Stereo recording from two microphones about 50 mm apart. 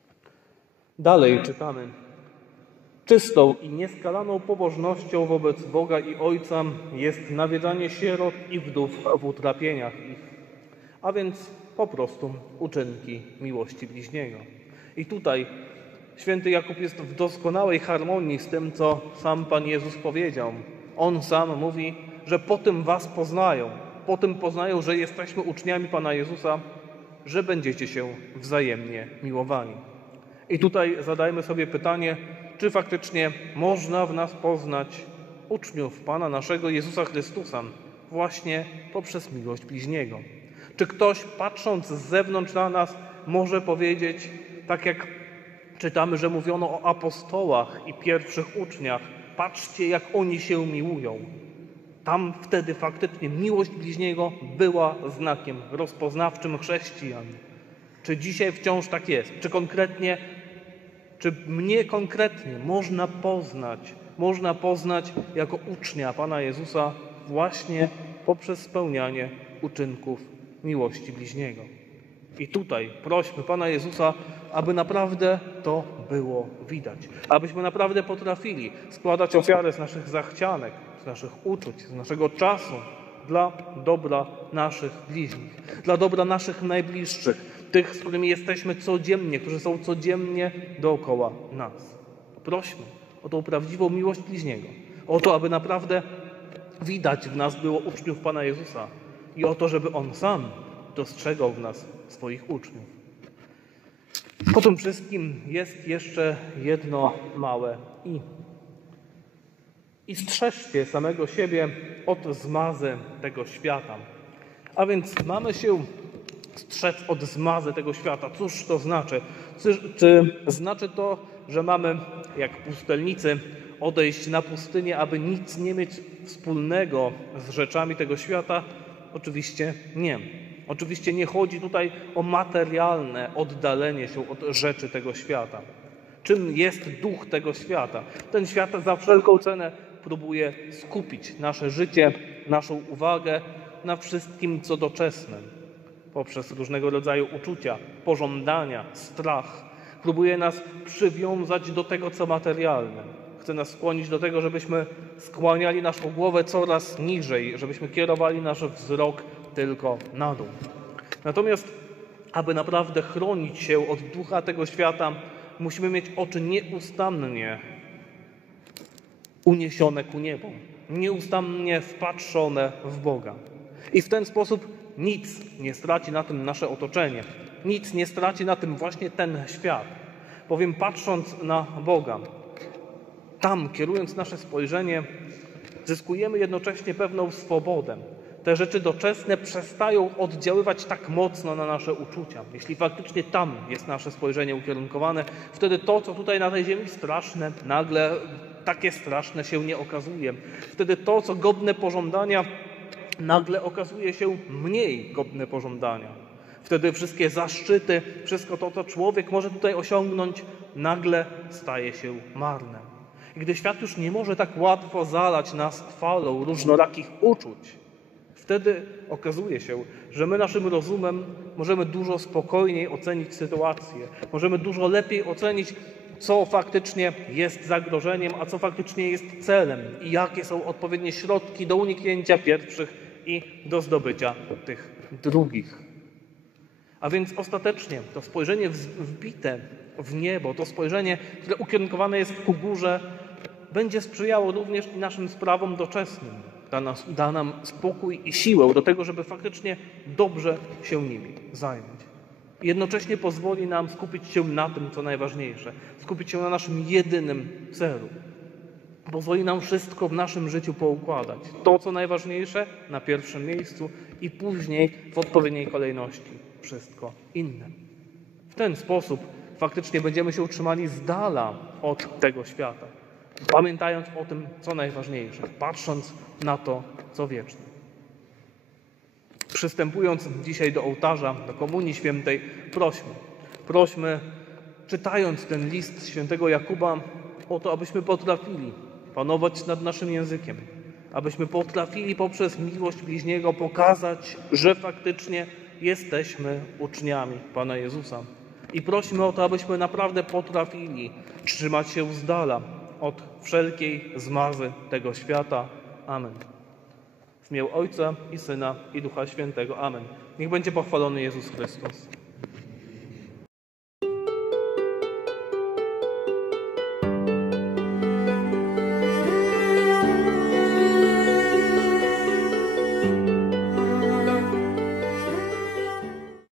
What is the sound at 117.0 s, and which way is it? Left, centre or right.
A man's voice, centre.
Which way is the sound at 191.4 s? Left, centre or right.
Centre.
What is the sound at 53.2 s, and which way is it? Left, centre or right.
A man's voice, centre.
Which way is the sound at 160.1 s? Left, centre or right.
Centre.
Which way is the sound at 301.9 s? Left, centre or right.
Centre.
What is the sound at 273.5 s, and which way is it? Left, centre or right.
A man's voice, right.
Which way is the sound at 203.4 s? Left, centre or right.
Centre.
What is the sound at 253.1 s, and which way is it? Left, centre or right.
A man's voice, centre.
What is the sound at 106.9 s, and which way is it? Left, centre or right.
A man's voice, centre.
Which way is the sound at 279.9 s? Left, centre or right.
Centre.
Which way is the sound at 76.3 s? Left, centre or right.
Centre.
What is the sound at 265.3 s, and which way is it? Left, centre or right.
A man's voice, centre.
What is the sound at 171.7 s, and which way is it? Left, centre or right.
A man's voice, centre.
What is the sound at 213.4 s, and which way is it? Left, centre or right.
A man's voice, right.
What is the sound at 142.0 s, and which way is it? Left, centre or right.
A man's voice, centre.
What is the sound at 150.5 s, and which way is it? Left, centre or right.
A man's voice, right.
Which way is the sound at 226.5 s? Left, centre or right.
Centre.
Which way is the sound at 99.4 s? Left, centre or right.
Centre.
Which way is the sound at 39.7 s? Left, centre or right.
Centre.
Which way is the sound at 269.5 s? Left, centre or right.
Centre.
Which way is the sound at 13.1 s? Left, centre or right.
Centre.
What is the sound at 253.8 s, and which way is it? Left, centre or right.
A man's voice, right.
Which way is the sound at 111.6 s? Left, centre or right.
Centre.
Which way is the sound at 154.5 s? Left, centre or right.
Right.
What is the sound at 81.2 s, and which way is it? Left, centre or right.
A man's voice, centre.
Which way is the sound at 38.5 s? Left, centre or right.
Centre.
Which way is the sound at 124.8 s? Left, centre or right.
Centre.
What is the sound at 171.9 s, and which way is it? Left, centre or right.
A man's voice, centre.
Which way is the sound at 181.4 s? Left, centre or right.
Centre.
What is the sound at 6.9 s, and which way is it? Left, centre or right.
A man's voice, left.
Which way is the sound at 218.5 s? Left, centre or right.
Right.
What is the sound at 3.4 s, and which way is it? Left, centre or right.
A man's voice, left.